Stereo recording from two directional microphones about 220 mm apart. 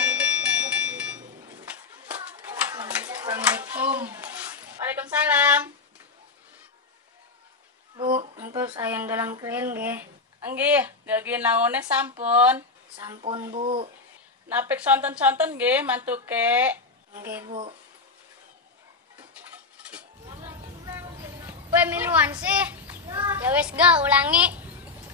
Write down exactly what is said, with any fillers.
Assalamualaikum. Waalaikumsalam. Bu, entos ayang dalam keren nggih. Nggih, gagi naone sampun. Sampun, Bu. Napik sonten-sonten nggih mantuke. Nggih, Bu. Kowe miluan sih. Ya wis ga ulangi.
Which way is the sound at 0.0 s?
5° right (ahead or behind).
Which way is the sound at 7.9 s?
20° right (ahead or behind).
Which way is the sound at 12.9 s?
20° right (ahead or behind).